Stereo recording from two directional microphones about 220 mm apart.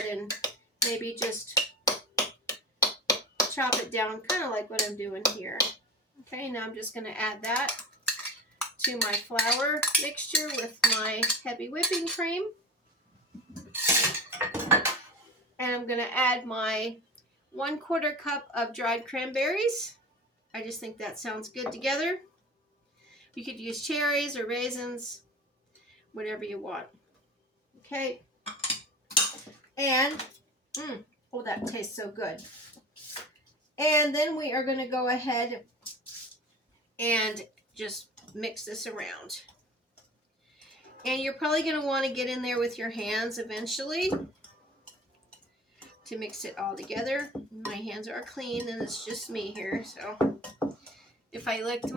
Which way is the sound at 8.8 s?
5° left (ahead or behind).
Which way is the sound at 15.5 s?
10° left (ahead or behind).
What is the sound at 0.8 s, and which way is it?
Speech, 10° left (ahead or behind).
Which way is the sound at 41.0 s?
Centre (ahead or behind).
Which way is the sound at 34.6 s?
15° left (ahead or behind).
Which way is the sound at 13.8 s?
10° right (ahead or behind).